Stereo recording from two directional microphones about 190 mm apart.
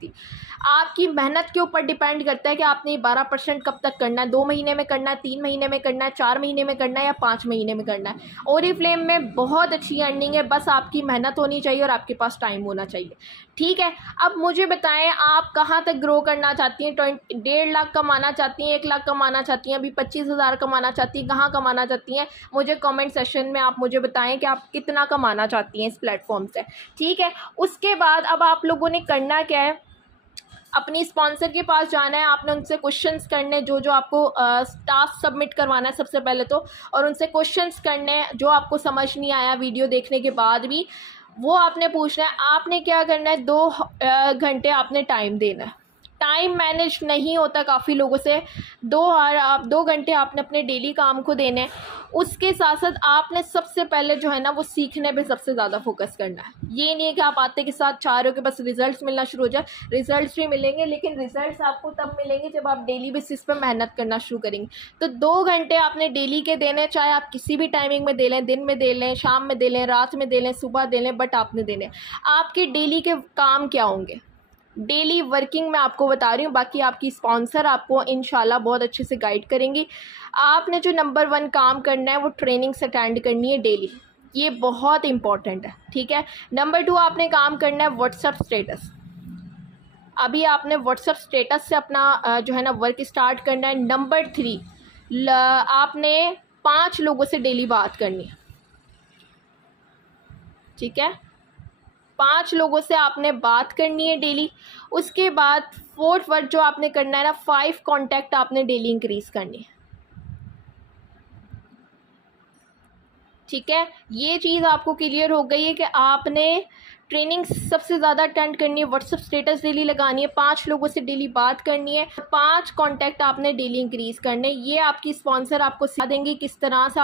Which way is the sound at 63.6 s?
20° right (ahead or behind).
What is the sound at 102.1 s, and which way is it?
A woman's voice, 20° right (ahead or behind).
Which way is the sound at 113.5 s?
20° right (ahead or behind).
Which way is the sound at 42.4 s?
20° right (ahead or behind).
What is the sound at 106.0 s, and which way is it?
A woman's voice, 20° right (ahead or behind).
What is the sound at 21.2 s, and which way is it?
A woman's voice, 20° right (ahead or behind).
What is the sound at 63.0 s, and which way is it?
A woman's voice, 15° right (ahead or behind).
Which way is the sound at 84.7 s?
20° right (ahead or behind).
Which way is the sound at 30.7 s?
15° right (ahead or behind).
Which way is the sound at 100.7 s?
25° right (ahead or behind).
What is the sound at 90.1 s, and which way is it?
A woman's voice, 20° right (ahead or behind).